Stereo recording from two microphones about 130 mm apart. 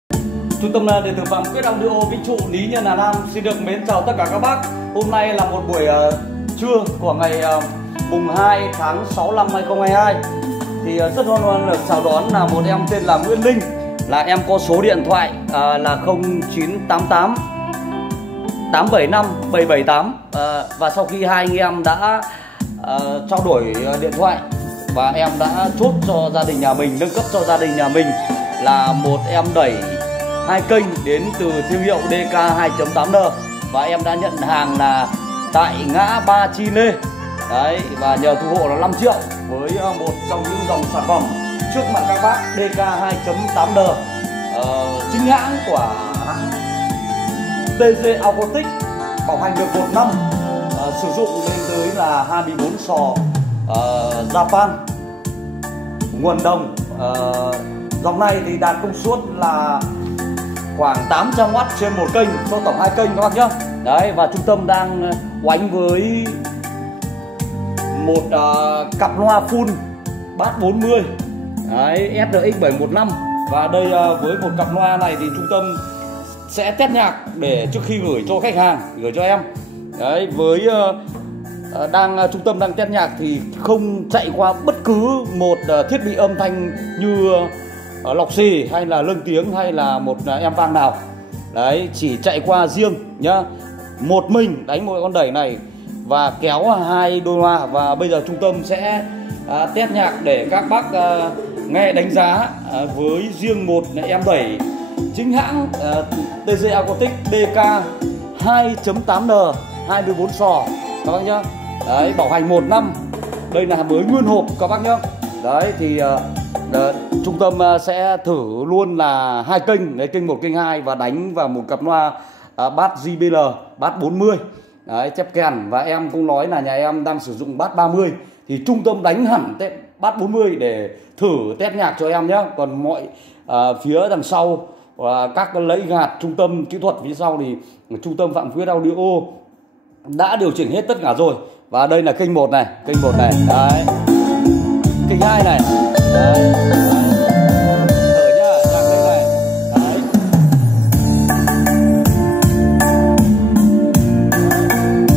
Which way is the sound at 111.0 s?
40° right (ahead or behind).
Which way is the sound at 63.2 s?
Centre (ahead or behind).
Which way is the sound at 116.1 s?
15° right (ahead or behind).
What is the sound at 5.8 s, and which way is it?
Music, 25° right (ahead or behind).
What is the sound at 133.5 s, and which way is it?
A man's voice, 40° right (ahead or behind).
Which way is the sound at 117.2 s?
30° right (ahead or behind).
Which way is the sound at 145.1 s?
40° right (ahead or behind).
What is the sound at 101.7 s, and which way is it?
Speech, 70° right (ahead or behind).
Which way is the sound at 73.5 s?
50° right (ahead or behind).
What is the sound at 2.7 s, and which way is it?
Speech, 5° left (ahead or behind).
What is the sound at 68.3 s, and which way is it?
Speech, 55° right (ahead or behind).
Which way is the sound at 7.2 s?
5° left (ahead or behind).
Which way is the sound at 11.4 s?
20° left (ahead or behind).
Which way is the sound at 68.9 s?
20° right (ahead or behind).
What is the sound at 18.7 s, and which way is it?
Speech, 10° left (ahead or behind).